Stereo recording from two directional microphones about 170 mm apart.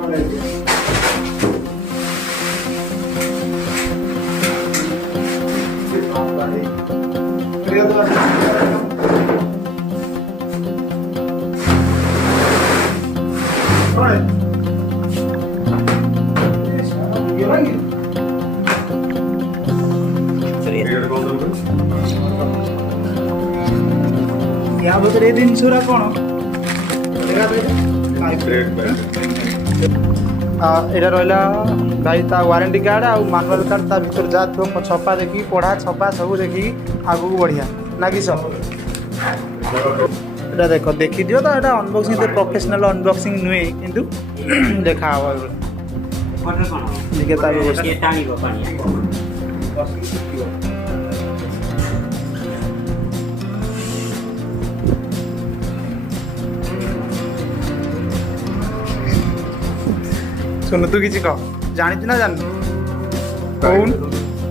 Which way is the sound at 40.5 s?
Centre (ahead or behind).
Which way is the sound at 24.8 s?
65° right (ahead or behind).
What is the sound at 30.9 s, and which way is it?
Speech, 15° right (ahead or behind).